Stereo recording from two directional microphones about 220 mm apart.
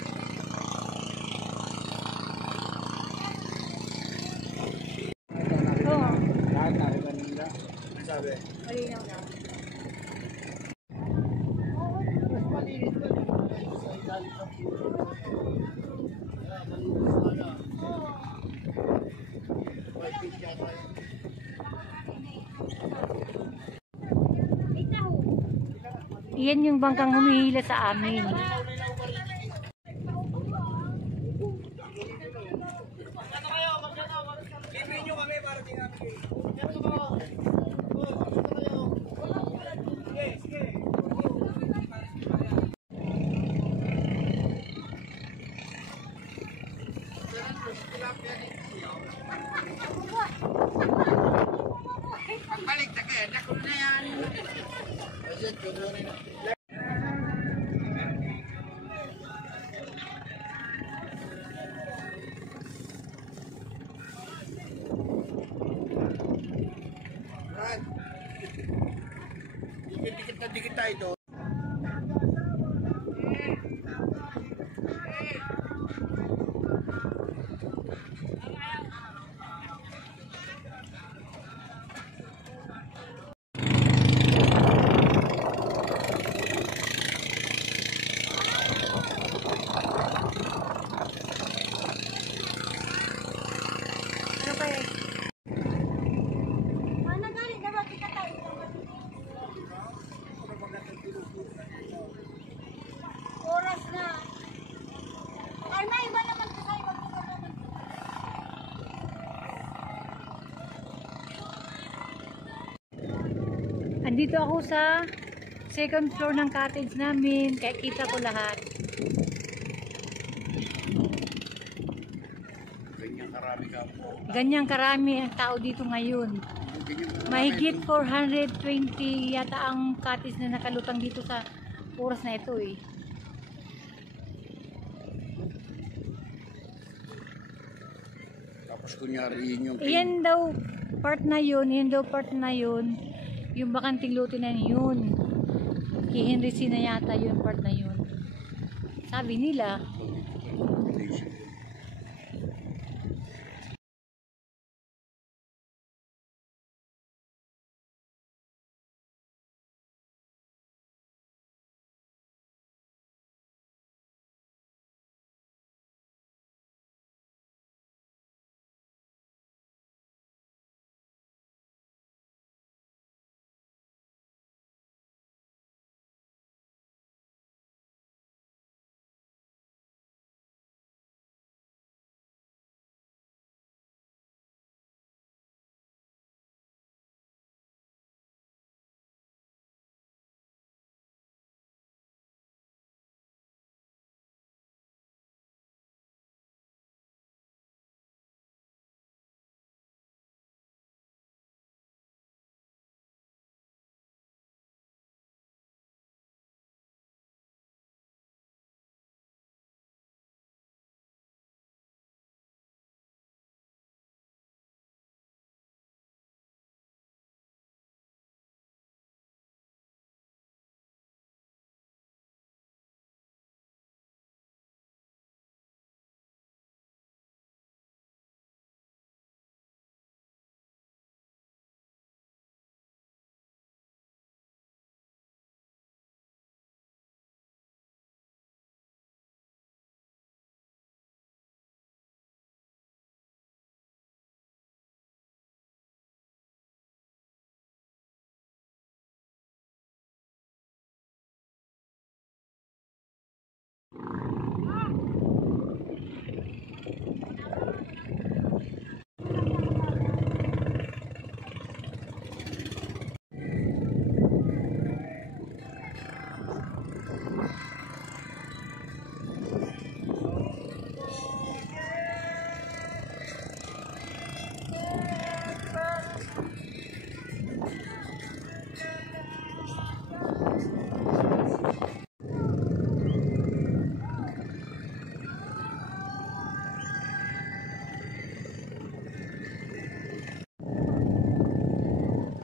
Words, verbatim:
Malinaw na. Mas malinis na dito sa ilalim ng puso. Kaya malinis na na. White fish niya tayo. Iyan yung bangkang humihila sa amin. Libre nyo kami para tinapin. Pagbalik na kaya, nakul na yan. Dikit-dikit na dikit tayo doon. Oras na. Ay, may iba naman ka tayo. Andito ako sa second floor ng cottage namin. Kaya kita ko lahat. Ganyang karami ka po. Ganyang karami ang tao dito ngayon. Mahigit four hundred twenty yata ang cottage na nakalutang dito sa oras na ito eh. Tapos kunyari yun yung... Yan daw part na yun, yan daw part na yun, yung bakanting lote na yun. Kay Henry C na yata yung part na yun. Sabi nila.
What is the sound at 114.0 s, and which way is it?
A woman's voice, 5° left (ahead or behind).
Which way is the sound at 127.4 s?
5° left (ahead or behind).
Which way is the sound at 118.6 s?
40° left (ahead or behind).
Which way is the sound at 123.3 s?
40° left (ahead or behind).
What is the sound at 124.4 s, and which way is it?
A woman's voice, 5° left (ahead or behind).